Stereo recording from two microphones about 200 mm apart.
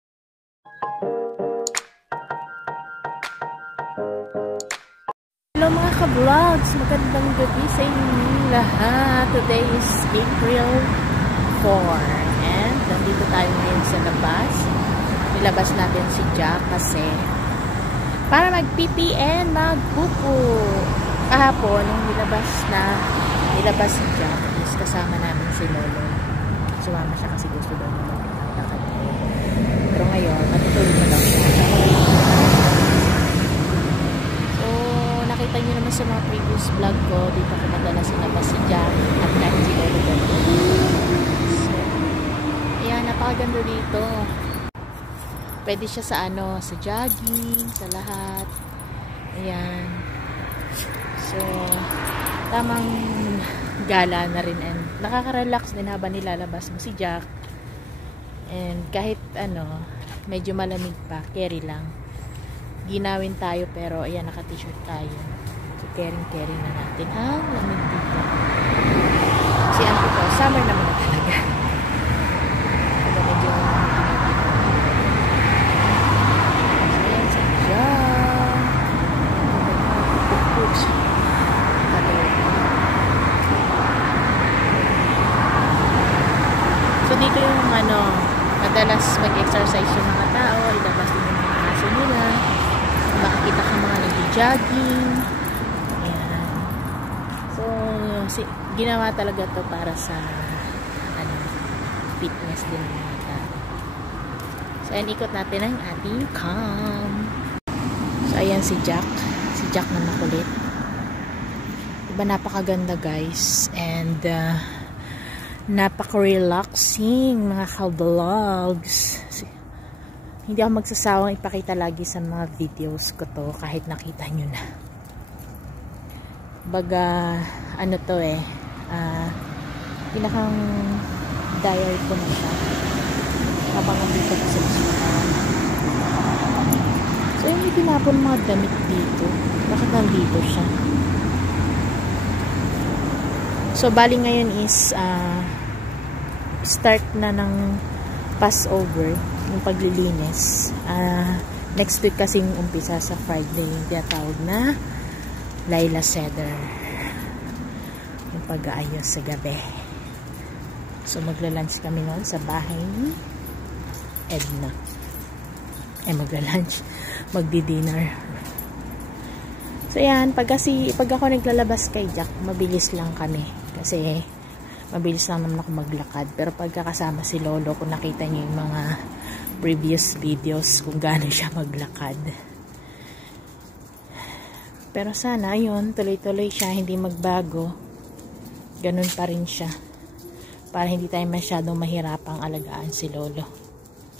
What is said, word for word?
Hello mga ka-vlogs! Magandang gabi sa inyong lahat. Today is April fourth. And nandito tayo ngayon sa labas. Nilabas natin si Jack kasi para mag-P P and mag-pupo. Kahapon, nung nilabas na nilabas si Jack, is kasama namin si Lolo. Sumama siya kasi gusto daw niya magkakad. Pero ngayon, matutulog na daw siya. Nakita niyo naman sa mga previous vlog ko, dito ko madalas sinabas si Jack at kahit si Lolo dito. So, ayan, napakaganda dito. Pwede siya sa ano, sa jogging, sa lahat. Ayan. So, tamang gala na rin and nakaka-relax din habang nilalabas mo si Jack. And kahit ano, medyo malamig pa, carry lang. Ginawin tayo pero ayan, naka-t-shirt tayo. So, caring-caring na natin. Ah, lamig dito. Kasi ano po, summer naman na talaga. Kaya medyo ayan, sa dyan. Oops. So, dito yung ano, madalas mag-exercise yung mga tao. Ilabas din yung mga aso nila. Makikita ka mga nag-jogging. Ayan. So, si, ginawa talaga to para sa ano, fitness din ng mga tao. So, ayan, ikot natin ang ating cam. So, ayan si Jack. Si Jack na makulit. Diba, napakaganda guys. And, uh, napaka-relaxing mga ka-vlogs. Hindi ako magsasawang ipakita lagi sa mga videos ko to kahit nakita nyo na. Baga, ano to eh, uh, pinakang diary ko na siya. Habang nandito ko sa listahan. So, yung may pinapon mga damit dito. Bakit nandito siya? So, bali ngayon is uh, start na ng Passover. Yung paglilinis. Uh, next week kasing umpisa sa Friday yung tinatawag na Laila Seder. Yung pag-aayos sa gabi. So magla-lunch kami noon sa bahay ni Edna. Eh magla-lunch. Magdi-dinner. So yan, pag, kasi, pag ako naglalabas kay Jack, mabilis lang kami. Kasi mabilis lang naman ako maglakad. Pero pagkakasama si Lolo, kung nakita niyo yung mga previous videos kung gaano siya maglakad. Pero sana, yun, tuloy-tuloy siya, hindi magbago. Ganun pa rin siya. Para hindi tayo masyadong mahirapang alagaan si Lolo.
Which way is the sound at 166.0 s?
10° left (ahead or behind).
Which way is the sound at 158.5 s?
10° left (ahead or behind).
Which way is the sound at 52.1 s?
Centre (ahead or behind).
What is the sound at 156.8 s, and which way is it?
Vehicle, 10° left (ahead or behind).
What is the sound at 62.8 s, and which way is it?
Speech, 5° left (ahead or behind).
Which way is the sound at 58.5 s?
5° left (ahead or behind).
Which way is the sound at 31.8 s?
25° left (ahead or behind).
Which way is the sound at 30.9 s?
55° left (ahead or behind).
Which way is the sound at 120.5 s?
10° left (ahead or behind).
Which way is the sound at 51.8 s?
15° left (ahead or behind).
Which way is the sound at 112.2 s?
Centre (ahead or behind).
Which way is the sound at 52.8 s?
40° right (ahead or behind).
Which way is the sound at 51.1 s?
45° left (ahead or behind).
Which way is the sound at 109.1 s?
45° right (ahead or behind).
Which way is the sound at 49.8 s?
60° left (ahead or behind).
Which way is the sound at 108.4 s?
Centre (ahead or behind).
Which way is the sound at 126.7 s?
15° left (ahead or behind).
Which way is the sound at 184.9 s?
10° left (ahead or behind).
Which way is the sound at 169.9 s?
10° left (ahead or behind).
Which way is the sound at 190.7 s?
10° left (ahead or behind).